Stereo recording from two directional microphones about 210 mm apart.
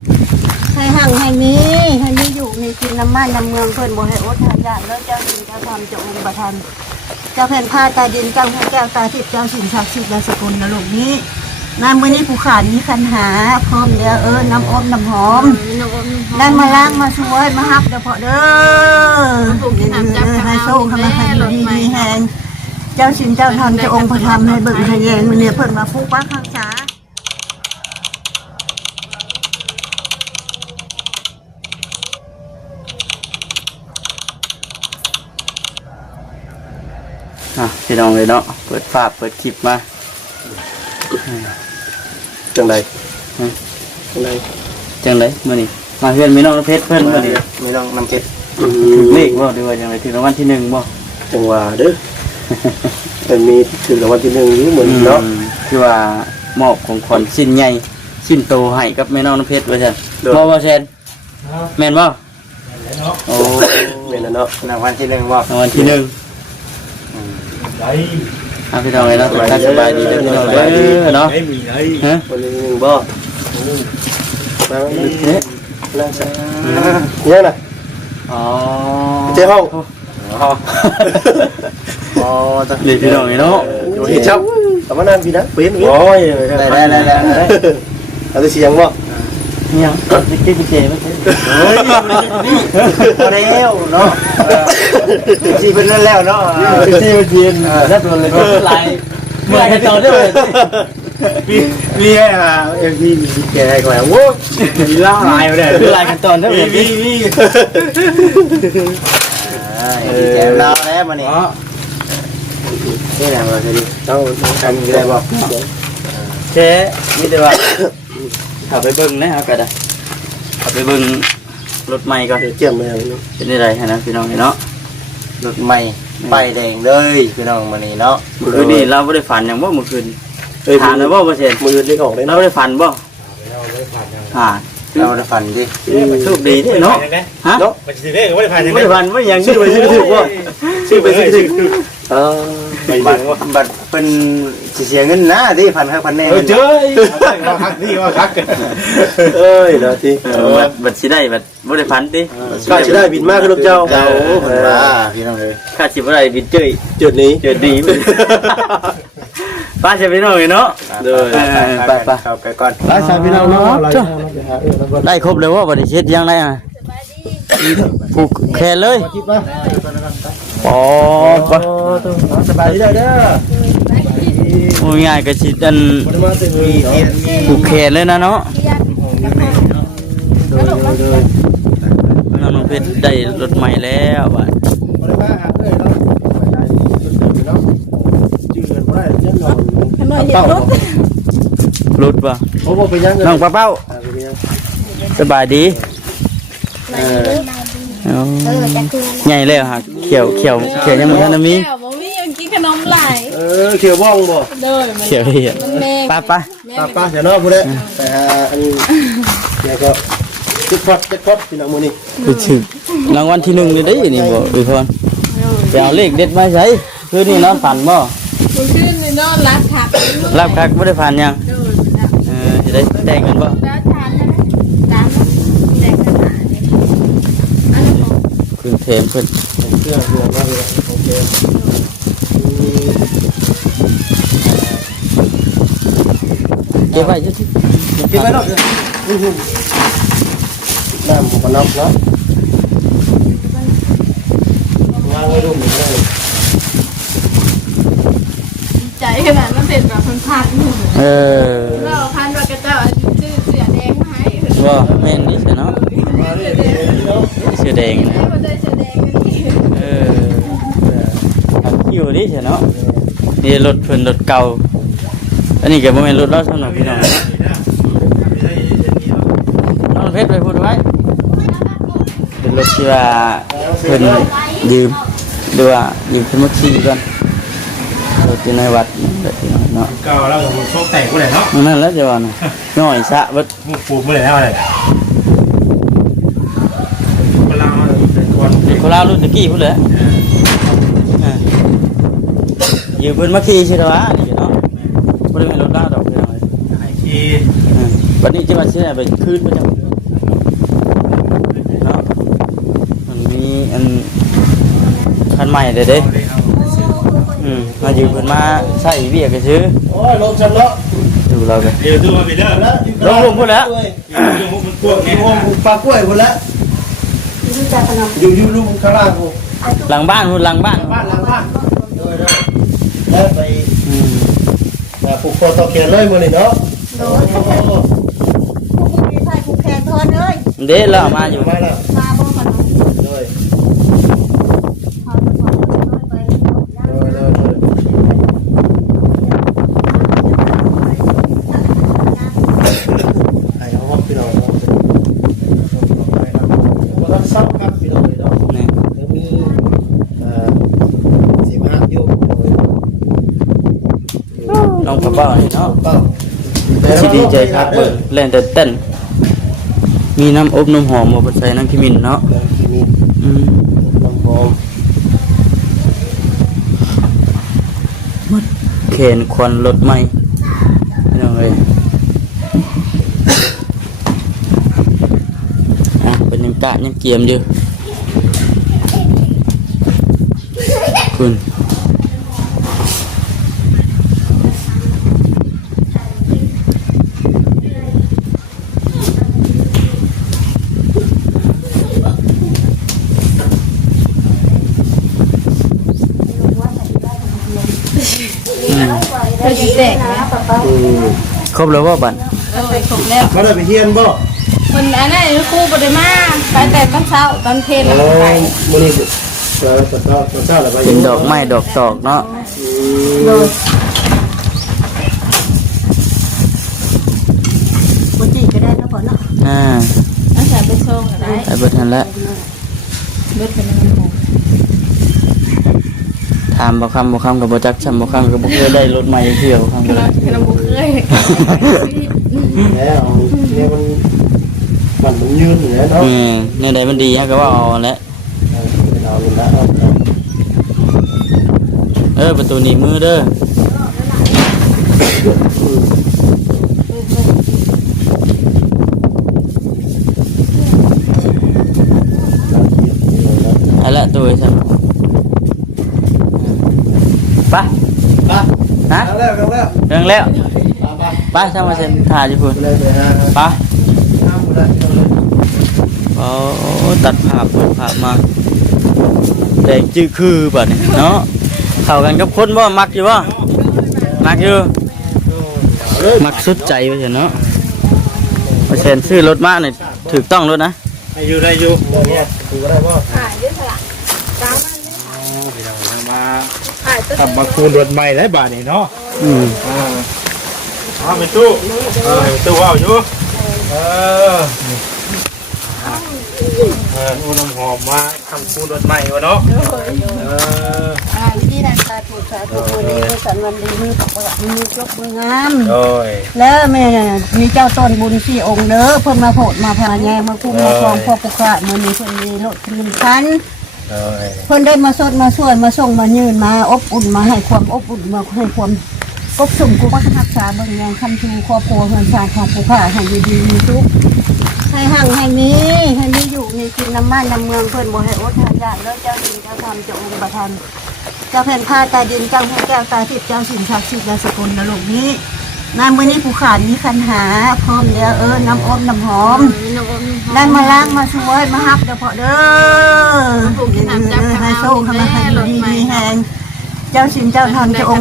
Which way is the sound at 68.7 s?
20° left (ahead or behind).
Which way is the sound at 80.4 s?
15° left (ahead or behind).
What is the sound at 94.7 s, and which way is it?
Speech, centre (ahead or behind).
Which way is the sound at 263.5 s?
5° left (ahead or behind).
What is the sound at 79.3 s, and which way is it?
Speech, centre (ahead or behind).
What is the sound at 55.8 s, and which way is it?
A man's voice, 15° left (ahead or behind).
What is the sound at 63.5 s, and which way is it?
Speech, 10° left (ahead or behind).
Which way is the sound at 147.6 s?
15° left (ahead or behind).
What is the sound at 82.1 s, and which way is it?
Speech, 20° right (ahead or behind).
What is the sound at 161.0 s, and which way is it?
Speech, 5° right (ahead or behind).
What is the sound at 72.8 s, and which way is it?
Speech, 5° left (ahead or behind).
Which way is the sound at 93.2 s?
15° right (ahead or behind).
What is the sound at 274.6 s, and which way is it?
Speech, 15° left (ahead or behind).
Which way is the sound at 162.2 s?
15° right (ahead or behind).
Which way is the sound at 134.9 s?
15° right (ahead or behind).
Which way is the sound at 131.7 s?
5° right (ahead or behind).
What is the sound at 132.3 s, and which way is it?
Speech, 15° left (ahead or behind).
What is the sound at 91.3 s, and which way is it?
Speech, centre (ahead or behind).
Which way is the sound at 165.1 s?
15° right (ahead or behind).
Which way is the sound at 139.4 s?
Centre (ahead or behind).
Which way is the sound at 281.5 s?
15° left (ahead or behind).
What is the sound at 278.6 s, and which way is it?
Speech, 15° left (ahead or behind).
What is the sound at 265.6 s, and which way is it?
Speech, centre (ahead or behind).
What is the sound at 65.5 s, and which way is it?
A man's voice, 25° left (ahead or behind).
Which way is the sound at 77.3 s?
Centre (ahead or behind).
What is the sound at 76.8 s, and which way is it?
Speech, 15° right (ahead or behind).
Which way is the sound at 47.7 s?
20° right (ahead or behind).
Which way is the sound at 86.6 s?
15° right (ahead or behind).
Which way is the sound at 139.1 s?
15° left (ahead or behind).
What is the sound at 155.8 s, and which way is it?
Speech, 10° left (ahead or behind).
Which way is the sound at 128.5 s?
5° left (ahead or behind).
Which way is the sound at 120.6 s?
Centre (ahead or behind).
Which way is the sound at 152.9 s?
Centre (ahead or behind).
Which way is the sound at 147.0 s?
Centre (ahead or behind).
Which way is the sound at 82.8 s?
15° left (ahead or behind).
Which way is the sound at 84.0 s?
Centre (ahead or behind).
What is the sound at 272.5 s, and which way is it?
Speech, 10° left (ahead or behind).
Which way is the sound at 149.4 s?
Centre (ahead or behind).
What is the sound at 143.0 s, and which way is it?
Speech, 15° right (ahead or behind).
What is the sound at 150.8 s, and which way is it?
Speech, 10° left (ahead or behind).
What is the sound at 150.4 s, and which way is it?
Speech, 20° right (ahead or behind).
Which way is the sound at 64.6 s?
15° right (ahead or behind).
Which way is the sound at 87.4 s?
Centre (ahead or behind).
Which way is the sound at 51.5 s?
Centre (ahead or behind).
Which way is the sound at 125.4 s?
20° right (ahead or behind).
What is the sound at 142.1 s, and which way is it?
Speech, 10° right (ahead or behind).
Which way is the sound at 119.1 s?
40° left (ahead or behind).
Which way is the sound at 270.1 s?
Centre (ahead or behind).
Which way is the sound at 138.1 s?
50° left (ahead or behind).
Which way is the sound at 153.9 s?
20° right (ahead or behind).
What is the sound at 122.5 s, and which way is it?
Speech, centre (ahead or behind).